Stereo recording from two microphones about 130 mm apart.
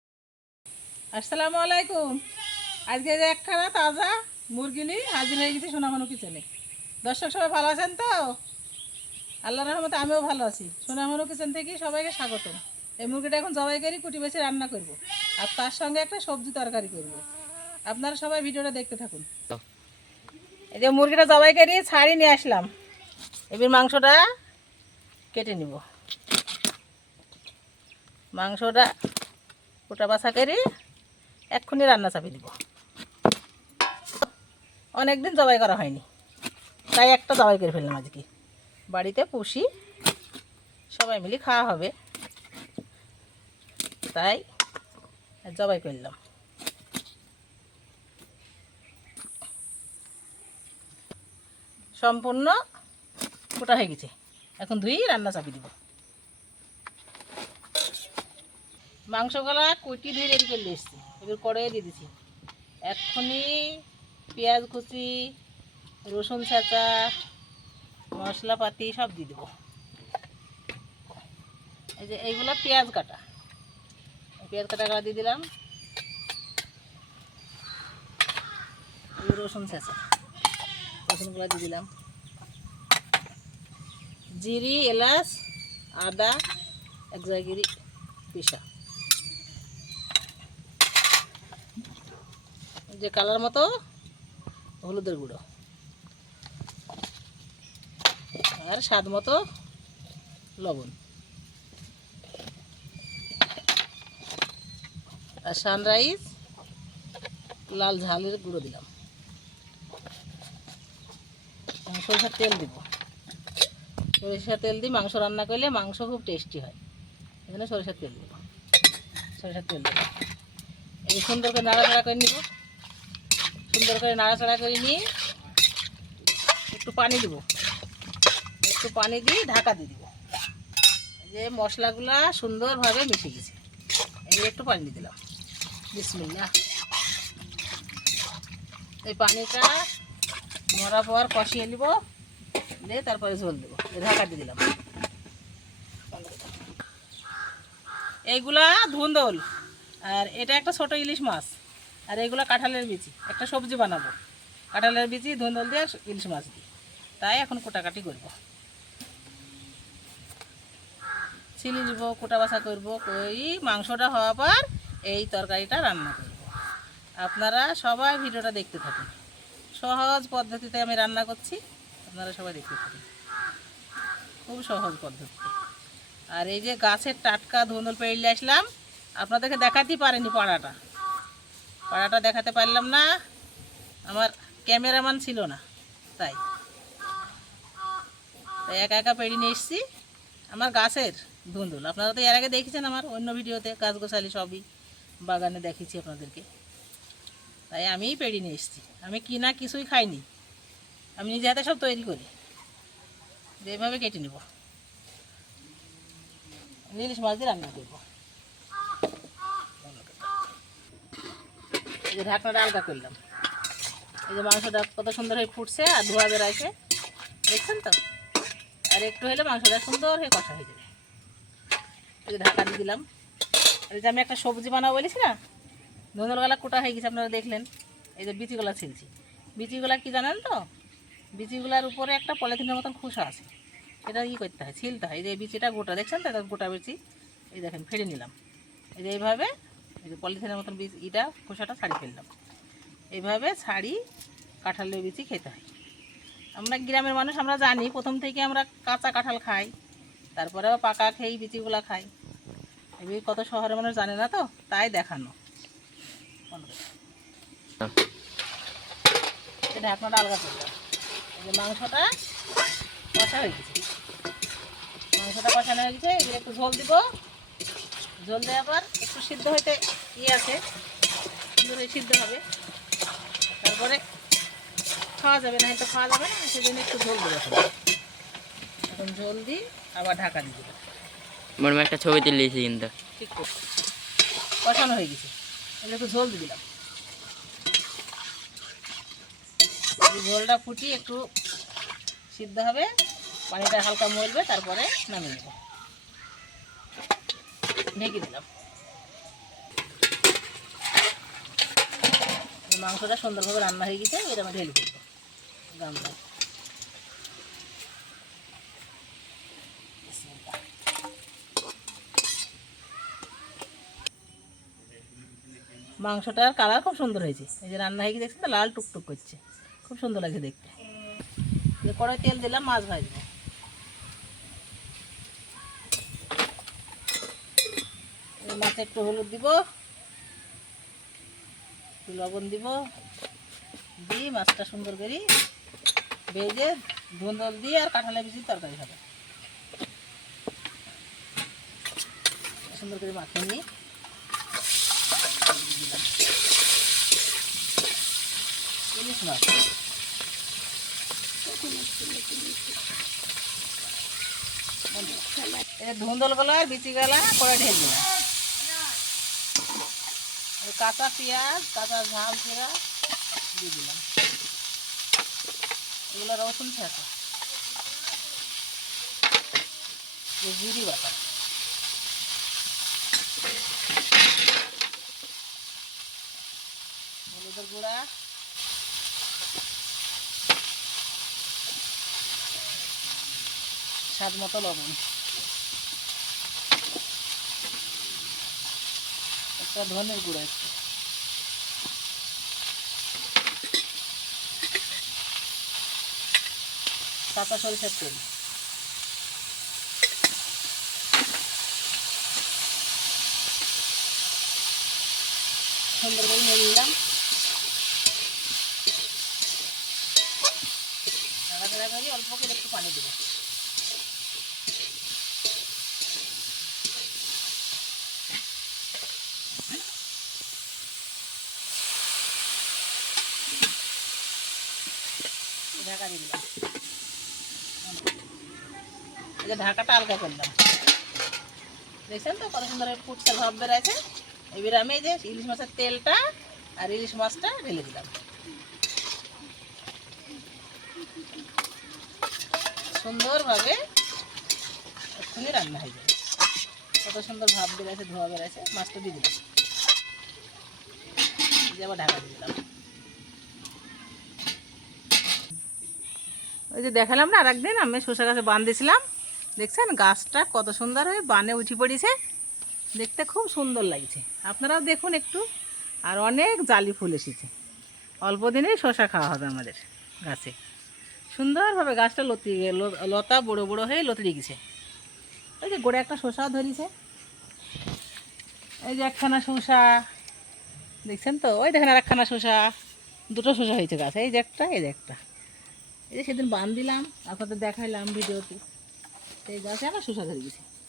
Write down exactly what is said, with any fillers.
আসসালামু আলাইকুম। আজকে যে একখানা তাজা মুরগিলি হাজির হয়ে গেছি সোনামণি কিচেনে। দর্শক সবাই ভালো আছেন তো? আল্লাহর রহমতে আমিও ভালো আছি। সোনামণি কিচেন থেকে সবাইকে স্বাগতম। এই মুরগিটা এখন জবাই করি কুটি বেছে রান্না করব, আর তার সঙ্গে একটা সবজি তরকারি করব। আপনারা সবাই ভিডিওটা দেখতে থাকুন। এই যে মুরগিটা জবাই করি ছাড়ি নিয়ে আসলাম, এবার মাংসটা কেটে নিব। মাংসটা কোটা বাছা করি এক্ষুনি রান্না চাপিয়ে দিব। অনেকদিন জবাই করা হয়নি, তাই একটা জবাই করে ফেললাম আজকে। বাড়িতে পুষি, সবাই মিলে খাওয়া হবে, তাই জবাই করলাম। সম্পূর্ণ কোটা হয়ে গেছে, এখন ধুই রান্না চাপিয়ে দিব। মাংসগুলা কুটি ধুয়ে রেডি করে এসেছি, এবার কড়াইয়ে দিয়ে দিছি। এক্ষুনি পেঁয়াজ কুচি, রসুন ছেঁচা, মশলাপাতি সব দিয়ে দেবো। এই যে এইগুলো পেঁয়াজ কাটা, পেঁয়াজ কাটাগুলো দিয়ে দিলাম। রসুন ছেঁচা, রসুনগুলো দিয়ে দিলাম। জিরি, এলাচ, আদা এক জায়গায় পিসা, যে কালার মতো হলুদের গুঁড়ো, আর স্বাদ মতো লবণ, আর সানরাইজ লাল ঝালের গুঁড়ো দিলাম। সরিষার তেল দিব। সরিষার তেল দিয়ে মাংস রান্না করলে মাংস খুব টেস্টি হয়, এখানে সরিষার তেল দেব। সরিষার তেল দেব, এই সুন্দর করে নাড়াচাড়া করে নিব। সুন্দর করে নাড়াচাড়া করে নিয়ে একটু পানি দিব। একটু পানি দিয়ে ঢাকা দিয়ে দিব। যে মশলাগুলা সুন্দরভাবে মিশে গেছে, এবার একটু পানি দিয়ে দিলাম। বিসমিল্লাহ। এই পানিটা মরা পর কষিয়ে নিব, দিয়ে তারপরে ঝোল দেবো। ঢাকা দিয়ে দিলাম। এইগুলা ধুন্দল, আর এটা একটা ছোট ইলিশ মাছ, আর এইগুলো কাঁঠালের বিচি। একটা সবজি বানাবো কাঁঠালের বিচি, ধুন্দল দিয়ে ইলিশ মাছ দিই, তাই এখন কোটাকাটি করব। ছিলি দিব, কোটা বাছা করবো। ওই মাংসটা হওয়ার পর এই তরকারিটা রান্না করব। আপনারা সবাই ভিডিওটা দেখতে থাকুন। সহজ পদ্ধতিতে আমি রান্না করছি, আপনারা সবাই দেখতে থাকুন। খুব সহজ পদ্ধতিতে। আর এই যে গাছের টাটকা ধুন্দল পেড়ে আসলাম, আপনাদেরকে দেখাতেই পারেনি পাড়াটা পাড়াটা দেখাতে পারলাম না, আমার ক্যামেরাম্যান ছিল না, তাই তাই একা একা পেড়ে নিয়ে এসেছি। আমার গাছের ধুন্দল আপনারা তো এর আগে দেখেছেন আমার অন্য ভিডিওতে, গাছ গোছালি সবই বাগানে দেখিয়েছি আপনাদেরকে, তাই আমিই পেড়ে নিয়ে এসেছি। আমি কিনা কিছুই খাইনি, আমি নিজে হাতে সব তৈরি করি। এইভাবে কেটে নেব, ইলিশ মাছ দিয়ে রান্না করবো। এই যে ঢাকনাটা আলগা করলাম। এই যে মাংসটা কত সুন্দর হয়ে ফুটছে আর ধোয়া বেড়াইছে, দেখছেন তো? আর একটু হলে মাংসটা সুন্দর হয়ে কষা হয়ে যাবে। এই যে ঢাকা দিয়ে দিলাম। আর এই যে আমি একটা সবজি বানাবো বলেছি না, ধুন্দলগুলা কোটা হয়ে গেছে, আপনারা দেখলেন। এই যে বিচিগুলা ছিলছি। বিচিগুলা কি জানেন তো? বিচিগুলার উপরে একটা পলিথিনের মতন খোসা আছে, সেটা কী করতে হয়? ছিলতে হয়। এই যে বিচিটা গোটা, দেখছেন তো? গোটা বিচি এই দেখেন ফেলে নিলাম। এই যে এইভাবে এই যে পলিথিনের মতন বীজ ইটা খোসাটা ছাড়িয়ে ফেললাম। এইভাবে ছাড়ি কাঁঠালের বিচি খেতে হয়। আমরা গ্রামের মানুষ, আমরা জানি প্রথম থেকে আমরা কাঁচা কাঁঠাল খাই, তারপরে আবার পাকা খেয়ে বিচিগুলা খাই। এবার কত শহরের মানুষ জানে না তো, তাই দেখানো। ঢাকনাটা আলগা করলাম। এই যে মাংসটা কষা হয়ে গেছে, মাংসটা কষানো হয়ে গেছে। এগুলো একটু ঝোল দিব, ঝোল দেওয়ার পর একটু সিদ্ধ হইতে ইয়ে আছে, সুন্দর হয়ে সিদ্ধ হবে, তারপরে খাওয়া যাবে না, হয়তো খাওয়া যাবে না, সেজন্য একটু ঝোল দেবো। এখন ঝোল দিই, আবার ঢাকা দিয়ে দেবো। মনে একটা ছবি তুলেছি কিন্তু ঠিক কষানো হয়ে গেছে। এগুলো একটু ঝোল দিয়ে দিলাম, ঝোলটা ফুটিয়ে একটু সিদ্ধ হবে, পানিটা হালকা মরবে, তারপরে নামিয়ে নেব। ঢেকে দিলাম, মাংসটা সুন্দরভাবে রান্না হয়ে গেছে। এটা আমি ঢেলে দেবো গামলায়। মাংসটার কালার খুব সুন্দর হয়েছে, এই যে রান্না হয়ে গিয়ে দেখছেন তো, লাল টুকটুক করছে, খুব সুন্দর লাগছে দেখতে। যে কড়াই তেল দিলাম, মাছ ভাজবো। মাছে একটু হলুদ দিব, একটু লবণ দিব, দিয়ে মাছটা সুন্দর করে ভেজে ধুন্দল দিয়ে আর কাঁঠালের বিচির তরকারি হবে। সুন্দর করে মাখিয়ে নিয়ে ইলিশ মাছ ধুন্দল গলা আর বিচি গলা করে ঢেলে দিলাম। কাঁচা পেঁয়াজ, কাঁচা ঝাল জিরা দিয়ে দিলাম, এগুলো রসুন ছেঁচা, জিরি বাটা, হলুদের গুঁড়া, স্বাদ মতো লবণ, একটা ধনের গুঁড়া, একটু কাঁচা সরিষার তেল, সুন্দর করে নেড়ে দিলাম। নাড়াচাড়া করে অল্প করে একটু পানি দেবো। ঢাকা দিয়ে দিলাম, এই যে ঢাকাটা আলগা করলাম। দেখছেন তো কত সুন্দর ফুটছে, ভাব বেড়াচ্ছে। এবার আমি এই যে ইলিশ মাছের তেলটা আর ইলিশ মাছটা ঢেলে দিলাম, সুন্দরভাবে এক্ষুনি রান্না হয়ে যাবে। কত সুন্দর ভাব বেড়াচ্ছে, ধোয়া বেড়াচ্ছে। মাছটা দিয়ে দিলাম, দিয়ে আবার ঢাকা দিয়ে দিলাম। ওই যে দেখালাম না, আর একদিন আমি শসা গাছে বান দিয়েছিলাম, দেখছেন গাছটা কত সুন্দর হয়ে বানে উঠে পড়েছে, দেখতে খুব সুন্দর লাগছে। আপনারাও দেখুন একটু। আর অনেক জালি ফুল এসেছে, অল্প দিনেই শসা খাওয়া হবে আমাদের গাছে। সুন্দরভাবে গাছটা লতি লতা বড়ো বড়ো হয়ে লতড়ে গেছে। ওই যে গোড়ে একটা শসাও ধরেছে, এই যে একখানা শসা দেখছেন তো, ওই দেখেন আর একখানা শসা, দুটো শসা হয়েছে গাছে, এই যে একটা, এই যে একটা। এই যে সেদিন বান দিলাম, আপনাদের দেখাইলাম ভিডিওতে, সেই গাছে আমার শসা ধরে গেছে।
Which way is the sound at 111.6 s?
60° left (ahead or behind).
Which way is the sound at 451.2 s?
20° left (ahead or behind).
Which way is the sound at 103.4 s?
45° left (ahead or behind).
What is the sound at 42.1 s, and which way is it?
Dog, 5° right (ahead or behind).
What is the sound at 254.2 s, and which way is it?
Speech, 30° left (ahead or behind).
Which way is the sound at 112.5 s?
55° left (ahead or behind).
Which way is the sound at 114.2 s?
40° left (ahead or behind).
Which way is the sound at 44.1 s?
10° left (ahead or behind).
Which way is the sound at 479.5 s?
90° left.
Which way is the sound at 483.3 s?
50° left (ahead or behind).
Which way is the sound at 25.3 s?
15° left (ahead or behind).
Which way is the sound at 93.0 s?
45° left (ahead or behind).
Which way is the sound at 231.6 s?
35° left (ahead or behind).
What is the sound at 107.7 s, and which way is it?
Speech, 50° left (ahead or behind).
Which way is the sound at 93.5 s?
45° left (ahead or behind).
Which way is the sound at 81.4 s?
55° left (ahead or behind).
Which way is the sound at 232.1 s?
5° left (ahead or behind).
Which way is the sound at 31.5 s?
10° left (ahead or behind).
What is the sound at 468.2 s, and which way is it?
Speech, 25° right (ahead or behind).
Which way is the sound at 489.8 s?
70° right (ahead or behind).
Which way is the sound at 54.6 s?
5° left (ahead or behind).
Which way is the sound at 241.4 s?
35° left (ahead or behind).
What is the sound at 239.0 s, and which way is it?
Speech, 40° left (ahead or behind).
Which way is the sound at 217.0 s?
10° left (ahead or behind).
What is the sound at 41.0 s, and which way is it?
A woman's voice, 10° left (ahead or behind).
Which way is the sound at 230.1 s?
45° left (ahead or behind).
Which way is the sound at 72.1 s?
10° left (ahead or behind).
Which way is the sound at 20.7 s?
15° left (ahead or behind).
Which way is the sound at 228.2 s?
40° left (ahead or behind).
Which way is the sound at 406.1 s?
20° left (ahead or behind).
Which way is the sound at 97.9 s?
60° left (ahead or behind).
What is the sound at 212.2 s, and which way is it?
Speech, 25° left (ahead or behind).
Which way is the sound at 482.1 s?
90° left.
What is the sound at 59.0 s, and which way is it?
Speech, 5° left (ahead or behind).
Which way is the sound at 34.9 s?
15° left (ahead or behind).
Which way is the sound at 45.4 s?
15° left (ahead or behind).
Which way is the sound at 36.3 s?
5° right (ahead or behind).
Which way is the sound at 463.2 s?
20° right (ahead or behind).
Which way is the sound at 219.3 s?
50° left (ahead or behind).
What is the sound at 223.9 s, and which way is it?
Speech, 90° left.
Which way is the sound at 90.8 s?
60° left (ahead or behind).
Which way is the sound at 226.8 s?
Centre (ahead or behind).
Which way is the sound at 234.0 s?
10° left (ahead or behind).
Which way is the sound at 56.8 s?
10° left (ahead or behind).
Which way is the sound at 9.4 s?
5° left (ahead or behind).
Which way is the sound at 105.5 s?
40° left (ahead or behind).